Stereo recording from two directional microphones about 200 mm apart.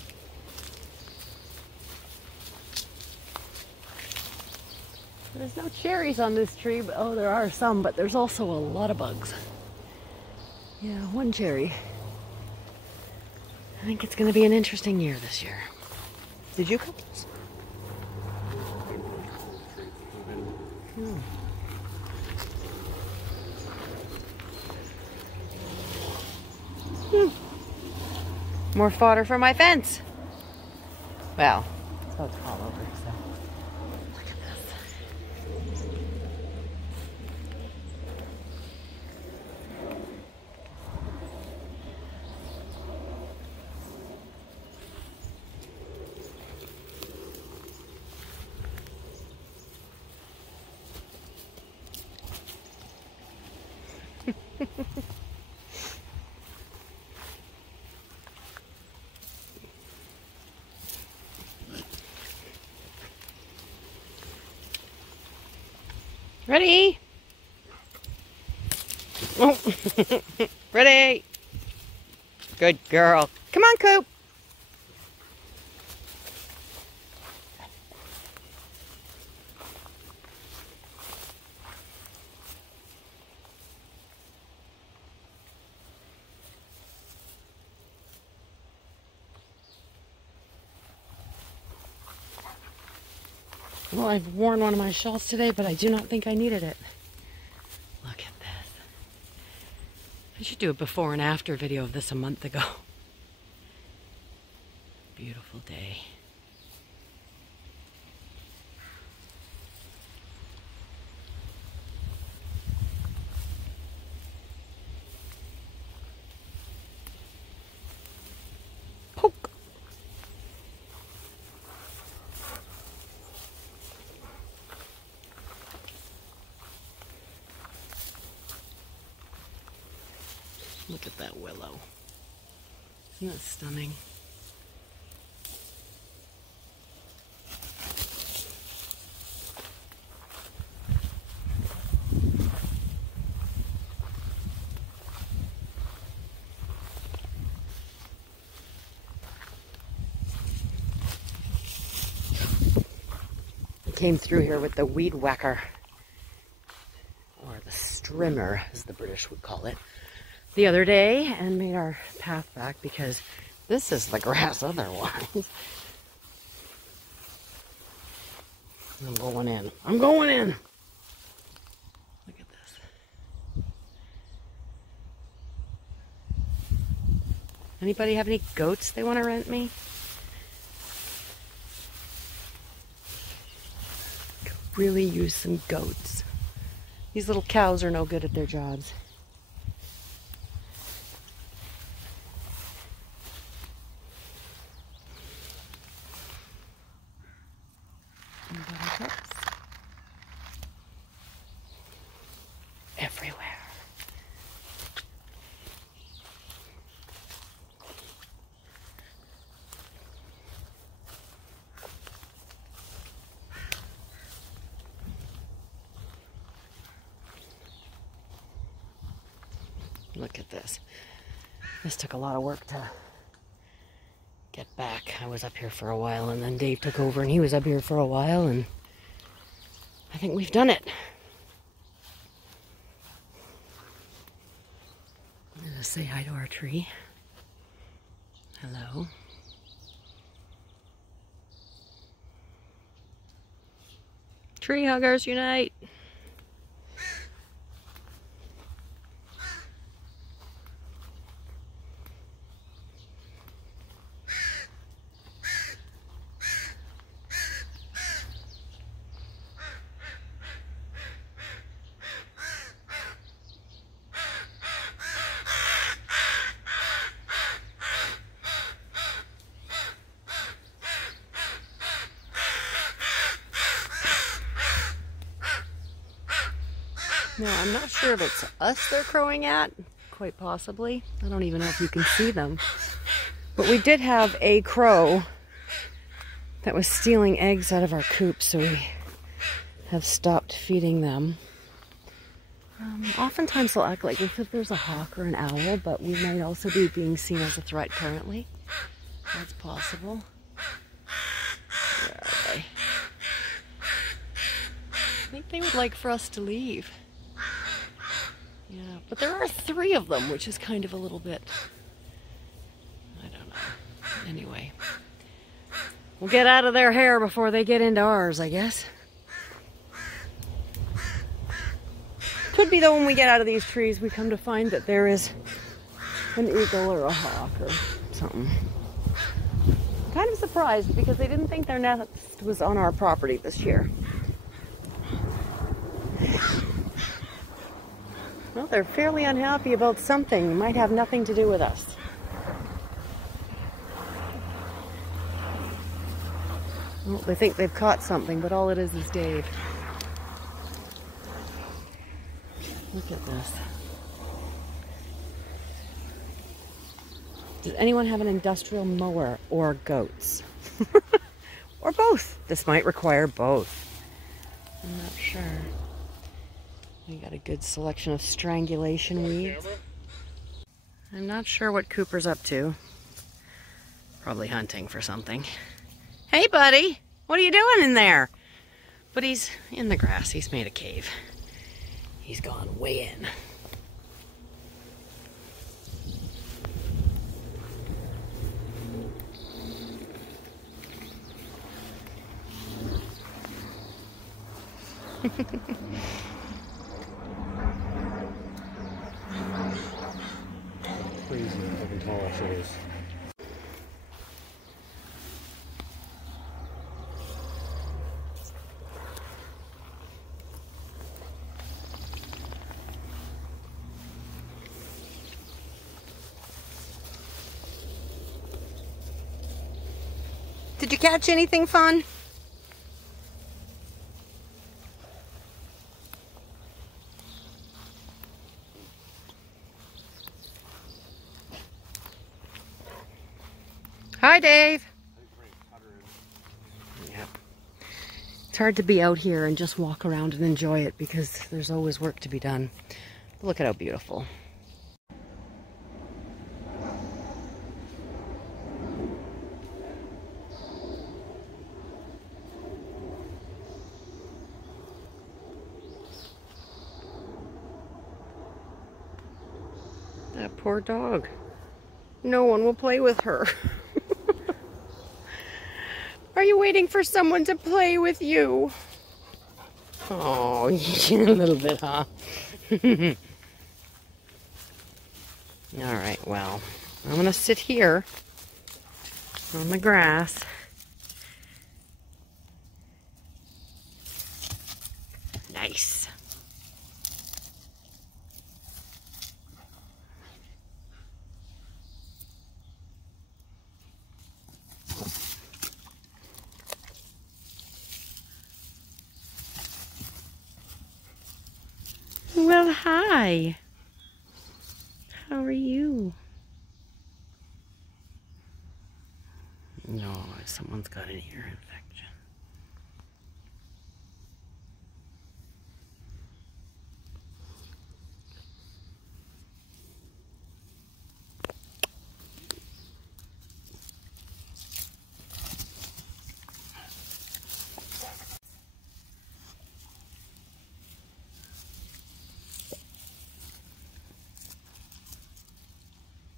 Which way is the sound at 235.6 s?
15° right (ahead or behind).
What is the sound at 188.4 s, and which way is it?
Speech, 20° right (ahead or behind).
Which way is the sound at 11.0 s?
15° right (ahead or behind).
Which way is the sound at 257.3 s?
50° right (ahead or behind).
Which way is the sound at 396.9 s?
20° left (ahead or behind).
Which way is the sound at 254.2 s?
45° right (ahead or behind).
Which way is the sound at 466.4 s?
Centre (ahead or behind).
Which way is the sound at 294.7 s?
25° right (ahead or behind).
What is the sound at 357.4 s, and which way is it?
Speech, 25° right (ahead or behind).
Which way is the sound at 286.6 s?
10° right (ahead or behind).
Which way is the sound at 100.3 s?
5° right (ahead or behind).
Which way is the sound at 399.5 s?
20° left (ahead or behind).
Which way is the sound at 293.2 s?
10° right (ahead or behind).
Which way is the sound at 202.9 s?
5° left (ahead or behind).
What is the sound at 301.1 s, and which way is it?
Crow, 5° left (ahead or behind).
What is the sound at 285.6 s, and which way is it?
Crow, 45° right (ahead or behind).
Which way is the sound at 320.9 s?
Centre (ahead or behind).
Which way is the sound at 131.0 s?
Centre (ahead or behind).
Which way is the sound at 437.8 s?
5° right (ahead or behind).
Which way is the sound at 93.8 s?
15° right (ahead or behind).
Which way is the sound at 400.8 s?
30° left (ahead or behind).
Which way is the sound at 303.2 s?
40° left (ahead or behind).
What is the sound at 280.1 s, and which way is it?
Speech, 10° left (ahead or behind).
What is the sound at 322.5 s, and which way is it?
Speech, 20° right (ahead or behind).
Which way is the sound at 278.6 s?
15° left (ahead or behind).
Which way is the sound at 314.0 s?
Centre (ahead or behind).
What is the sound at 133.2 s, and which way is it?
Speech, centre (ahead or behind).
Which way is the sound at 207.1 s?
Centre (ahead or behind).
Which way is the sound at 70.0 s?
Centre (ahead or behind).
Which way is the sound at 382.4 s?
20° left (ahead or behind).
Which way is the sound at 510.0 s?
10° right (ahead or behind).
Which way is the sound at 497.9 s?
50° right (ahead or behind).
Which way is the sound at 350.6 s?
15° left (ahead or behind).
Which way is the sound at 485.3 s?
5° right (ahead or behind).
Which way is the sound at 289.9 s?
20° right (ahead or behind).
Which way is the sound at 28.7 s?
10° right (ahead or behind).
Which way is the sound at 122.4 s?
10° left (ahead or behind).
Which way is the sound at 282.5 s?
25° right (ahead or behind).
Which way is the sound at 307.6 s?
25° right (ahead or behind).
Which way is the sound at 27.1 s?
35° right (ahead or behind).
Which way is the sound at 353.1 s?
20° right (ahead or behind).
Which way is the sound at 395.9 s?
5° right (ahead or behind).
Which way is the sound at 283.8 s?
5° right (ahead or behind).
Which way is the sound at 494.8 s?
Centre (ahead or behind).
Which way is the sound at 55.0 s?
15° right (ahead or behind).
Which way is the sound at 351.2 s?
20° right (ahead or behind).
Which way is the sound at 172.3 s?
Centre (ahead or behind).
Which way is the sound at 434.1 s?
5° right (ahead or behind).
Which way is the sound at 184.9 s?
Centre (ahead or behind).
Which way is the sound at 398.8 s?
5° left (ahead or behind).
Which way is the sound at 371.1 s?
5° right (ahead or behind).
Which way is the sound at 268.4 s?
20° right (ahead or behind).